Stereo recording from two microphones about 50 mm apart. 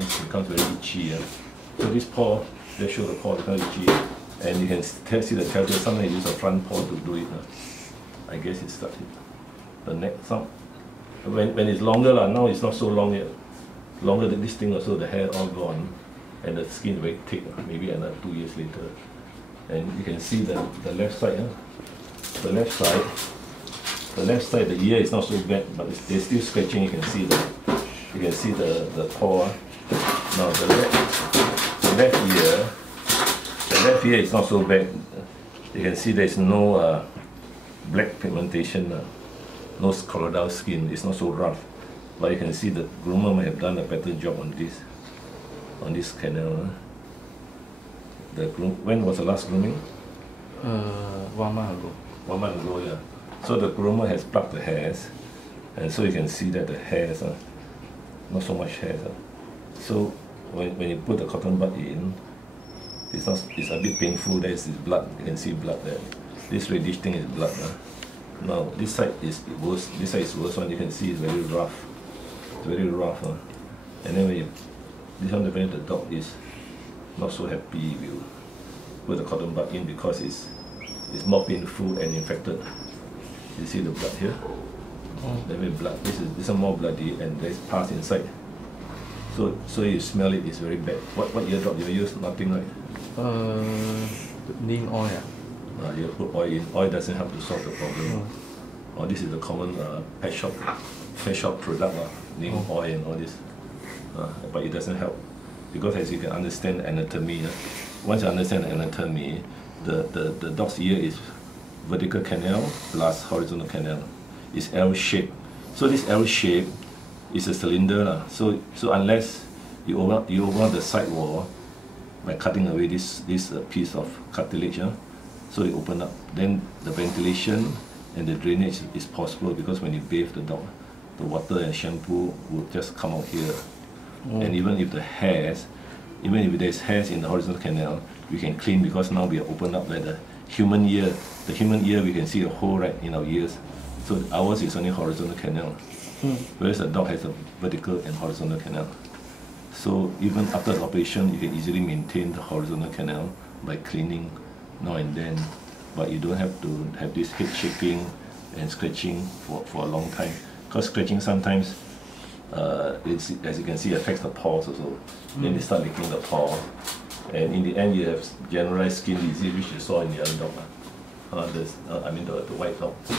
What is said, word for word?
becomes very itchy. Uh. So this paw, they show the paw becomes itchy, and you can see the telltale. Sometimes you use the front paw to do it. Uh. I guess it started. The neck, some when when it's longer lah. Now it's not so long yet. Longer than this thing also, the hair all gone, and the skin very thick. Maybe another two years later, and you can see the the left side. Uh. The left side, the left side, the ear is not so bad, but it's, they're still scratching. You can see the, you can see the the paw. Now the left, the left ear, the left ear is not so bad. You can see there's no uh, black pigmentation, uh, no crocodile skin. It's not so rough, but you can see the groomer might have done a better job on this, on this canal. Uh. The groom. When was the last grooming? Uh, one month ago. One month ago, yeah. So the groomer has plucked the hairs, and so you can see that the hairs are not so much hairs. Uh. So when when you put the cotton bud in, it's not it's a bit painful. There's blood. You can see blood there. This reddish thing is blood. Uh. Now this side is worse. This side is worse one. You can see it's very rough. It's very rough. Uh. And then when you this one, the dog is not so happy if you put the cotton bud in because it's it's more painful and infected. You see the blood here? Oh. There is blood. This is this is more bloody, and there's pus inside. So so you smell it. It's very bad. What what ear drop you use? Nothing, right? Uh, neem oil. Yeah. Uh, you put oil in. Oil doesn't help to solve the problem. Oh, oh this is the common uh, pet shop, pet shop product, uh, neem oh. oil and all this. Uh, but it doesn't help because as you can understand anatomy. Uh, once you understand anatomy, the, the, the dog's ear is vertical canal plus horizontal canal. It's L shape. So this L shape is a cylinder. Uh. So so unless you open you open the side wall by cutting away this this uh, piece of cartilage, uh, so you open up, then the ventilation and the drainage is possible because when you bathe the dog, the water and shampoo will just come out here. Mm. And even if the hairs, even if there's hairs in the horizontal canal, we can clean because now we are opened up like the human ear. The human ear, we can see a hole right in our ears. So ours is only horizontal canal, mm. whereas the dog has a vertical and horizontal canal. So even after the operation, you can easily maintain the horizontal canal by cleaning now and then, but you don't have to have this head shaking and scratching for, for a long time. Because scratching sometimes, uh, it's, as you can see, affects the paws also. Mm. Then they start licking the paw, and in the end you have generalized skin disease, which you saw in the other dog. Uh, this, uh, I mean the, the white dog.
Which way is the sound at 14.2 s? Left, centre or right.
Left.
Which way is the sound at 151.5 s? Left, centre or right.
Centre.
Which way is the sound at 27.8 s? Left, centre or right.
Centre.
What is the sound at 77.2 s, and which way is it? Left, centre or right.
Speech, centre.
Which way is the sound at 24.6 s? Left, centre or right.
Centre.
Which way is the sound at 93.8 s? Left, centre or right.
Centre.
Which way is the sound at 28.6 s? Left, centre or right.
Left.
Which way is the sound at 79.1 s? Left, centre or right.
Centre.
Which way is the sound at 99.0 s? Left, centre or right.
Centre.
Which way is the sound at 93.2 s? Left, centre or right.
Left.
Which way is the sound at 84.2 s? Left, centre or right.
Centre.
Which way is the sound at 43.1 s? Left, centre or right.
Left.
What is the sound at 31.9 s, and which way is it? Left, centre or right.
Music, left.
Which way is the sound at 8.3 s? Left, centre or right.
Centre.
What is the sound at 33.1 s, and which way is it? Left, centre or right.
Dog, centre.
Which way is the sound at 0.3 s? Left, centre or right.
Centre.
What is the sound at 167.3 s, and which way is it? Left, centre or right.
Speech, centre.